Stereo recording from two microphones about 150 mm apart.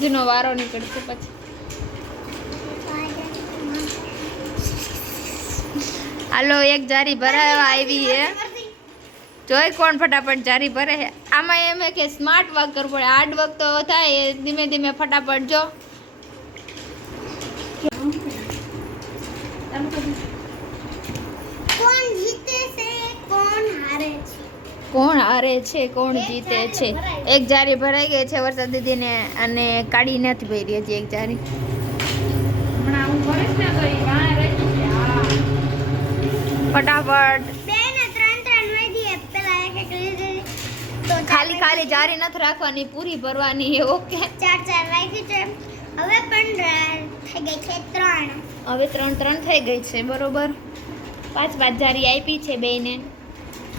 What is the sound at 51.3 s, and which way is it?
A woman's voice, 50° left (ahead or behind).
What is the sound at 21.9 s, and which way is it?
Child singing, 80° left.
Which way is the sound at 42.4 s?
35° left (ahead or behind).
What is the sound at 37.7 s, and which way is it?
Children playing, 90° left.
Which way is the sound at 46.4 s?
90° left.